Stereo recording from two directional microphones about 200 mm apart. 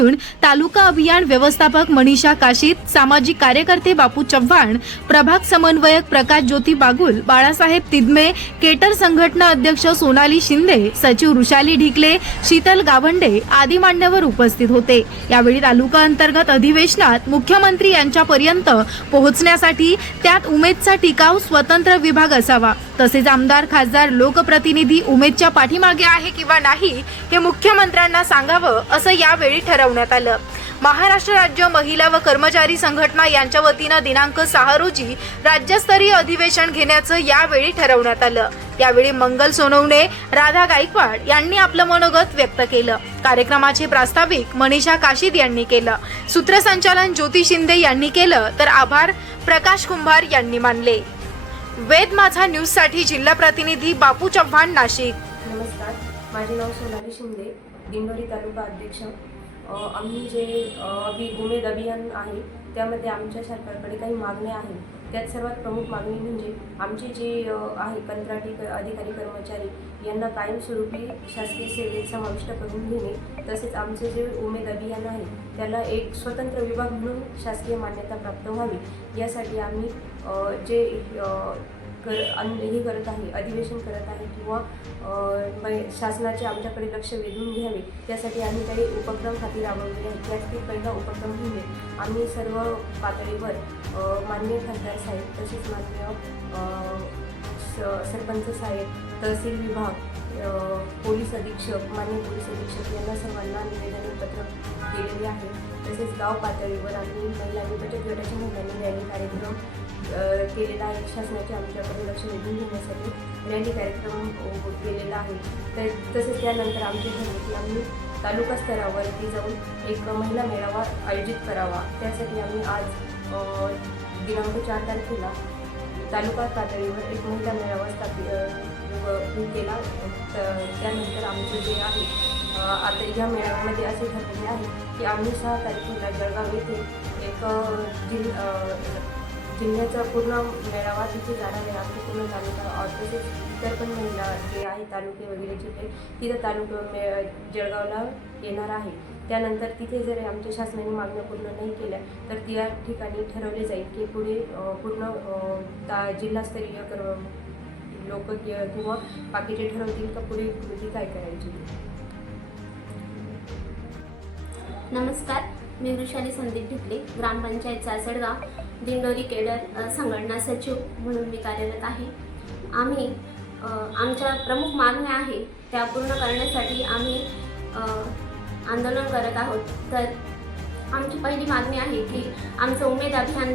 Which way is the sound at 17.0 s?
30° left (ahead or behind).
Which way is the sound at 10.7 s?
35° left (ahead or behind).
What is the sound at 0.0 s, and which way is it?
A woman's voice, 35° left (ahead or behind).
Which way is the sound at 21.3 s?
25° left (ahead or behind).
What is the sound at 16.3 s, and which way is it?
A woman's voice, 5° left (ahead or behind).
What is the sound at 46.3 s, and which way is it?
A woman's voice, 5° left (ahead or behind).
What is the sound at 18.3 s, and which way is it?
A woman's voice, 5° left (ahead or behind).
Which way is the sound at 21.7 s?
5° left (ahead or behind).